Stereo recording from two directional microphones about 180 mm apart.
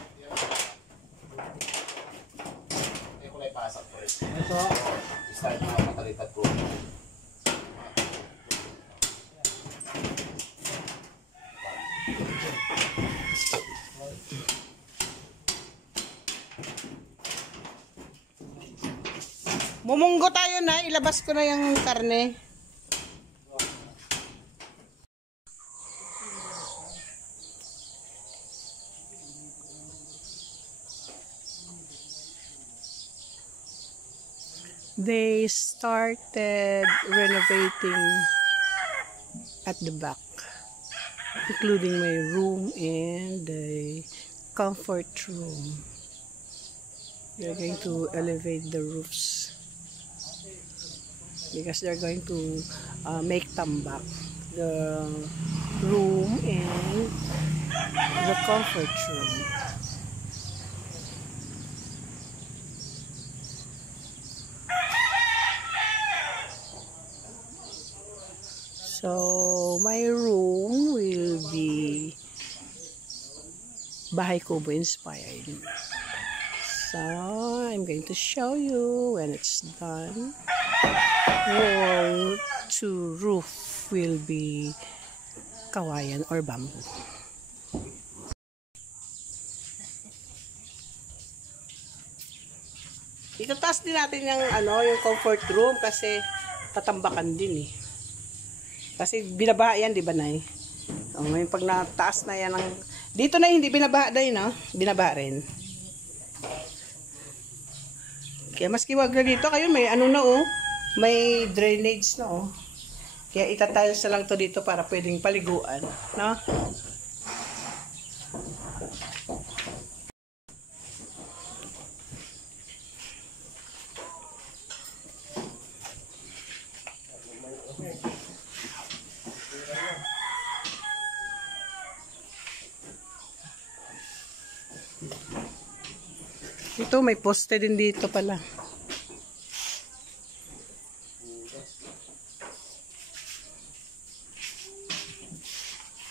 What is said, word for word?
Hindi ko na ipasok ko. Ito. Start na matalitat ko. Mumunggo tayo na, ilabas ko na yung karne. They started renovating at the back, including my room and the comfort room. They're going to elevate the roofs because they're going to uh, make tambak the room and the comfort room. So my room will be Bahay Kubo inspired. So I'm going to show you when it's done. Wall to roof will be kawayan or bamboo. Itataas din natin yung ano, yung comfort room kasi tatambakan din eh. Kasi binabaha yan, di ba, Nay? O, ngayon pag nataas na yan ng dito na hindi binabaha din, no? Binabaha rin. Kaya maski wag na dito kayo may ano na oh. May drainage na oh. Kaya itatiles na lang to dito para pwedeng paliguan, no? Ito may poste din dito pala.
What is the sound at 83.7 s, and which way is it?
Speech, centre (ahead or behind).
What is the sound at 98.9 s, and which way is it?
Speech, 10° left (ahead or behind).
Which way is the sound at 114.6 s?
15° right (ahead or behind).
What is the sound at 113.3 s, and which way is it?
Speech, 5° right (ahead or behind).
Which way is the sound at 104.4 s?
20° left (ahead or behind).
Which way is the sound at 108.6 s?
10° left (ahead or behind).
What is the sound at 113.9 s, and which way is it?
Speech, 5° left (ahead or behind).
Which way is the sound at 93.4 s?
5° right (ahead or behind).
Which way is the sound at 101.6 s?
10° left (ahead or behind).